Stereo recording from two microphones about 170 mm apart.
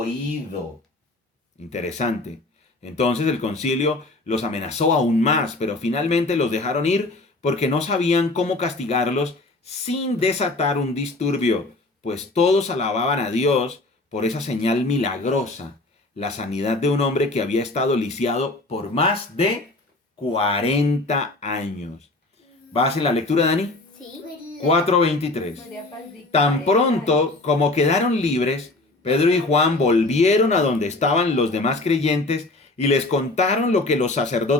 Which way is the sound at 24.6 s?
35° left (ahead or behind).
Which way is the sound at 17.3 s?
40° left (ahead or behind).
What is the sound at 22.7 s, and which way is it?
Speech, 35° left (ahead or behind).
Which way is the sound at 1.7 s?
40° left (ahead or behind).